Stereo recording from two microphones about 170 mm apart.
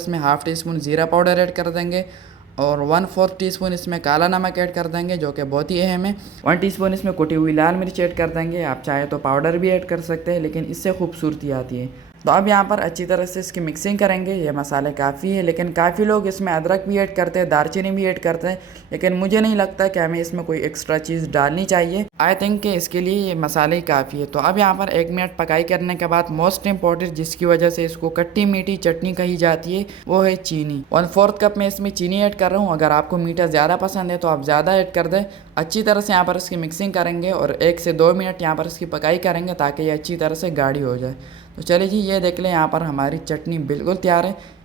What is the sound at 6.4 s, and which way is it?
Speech, 15° right (ahead or behind).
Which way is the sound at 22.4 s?
35° right (ahead or behind).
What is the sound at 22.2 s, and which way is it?
Speech, 35° right (ahead or behind).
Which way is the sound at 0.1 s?
30° right (ahead or behind).